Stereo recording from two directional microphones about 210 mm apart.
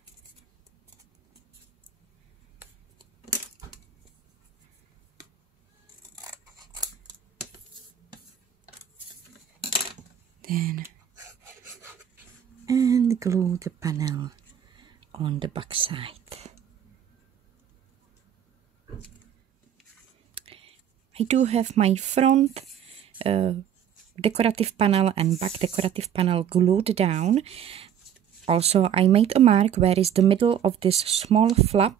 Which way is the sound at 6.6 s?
20° right (ahead or behind).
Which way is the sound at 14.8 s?
25° right (ahead or behind).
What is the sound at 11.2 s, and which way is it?
Rub, 10° right (ahead or behind).